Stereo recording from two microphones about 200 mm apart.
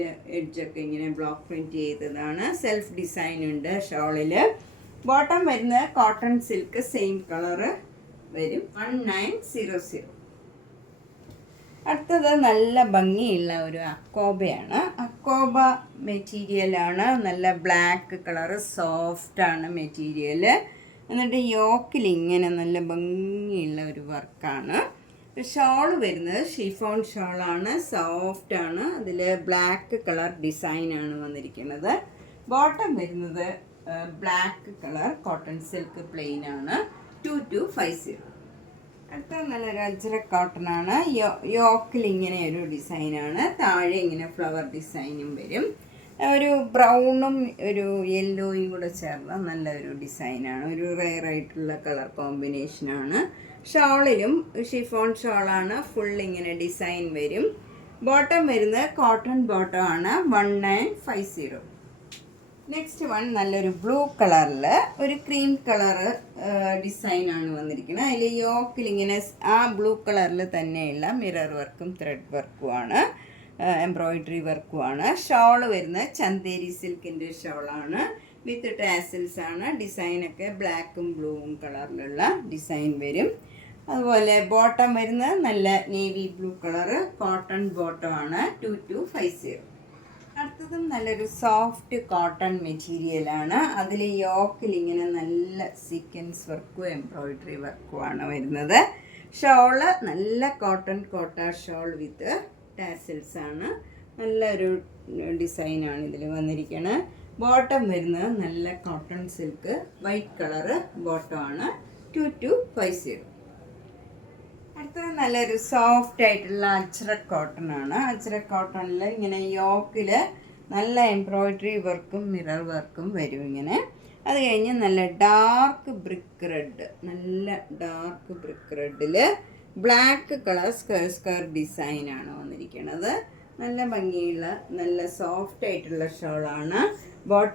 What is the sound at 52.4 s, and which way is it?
Speech, 25° right (ahead or behind).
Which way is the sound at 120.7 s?
15° right (ahead or behind).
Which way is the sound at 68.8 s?
25° right (ahead or behind).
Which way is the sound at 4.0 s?
30° right (ahead or behind).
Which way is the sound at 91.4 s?
Centre (ahead or behind).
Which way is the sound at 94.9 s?
15° right (ahead or behind).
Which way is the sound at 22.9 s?
45° right (ahead or behind).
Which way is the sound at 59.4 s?
20° right (ahead or behind).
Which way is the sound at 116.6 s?
20° right (ahead or behind).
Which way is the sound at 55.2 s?
45° right (ahead or behind).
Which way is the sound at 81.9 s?
25° right (ahead or behind).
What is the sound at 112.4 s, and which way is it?
A woman's voice, 20° right (ahead or behind).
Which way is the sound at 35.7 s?
20° right (ahead or behind).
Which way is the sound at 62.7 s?
20° right (ahead or behind).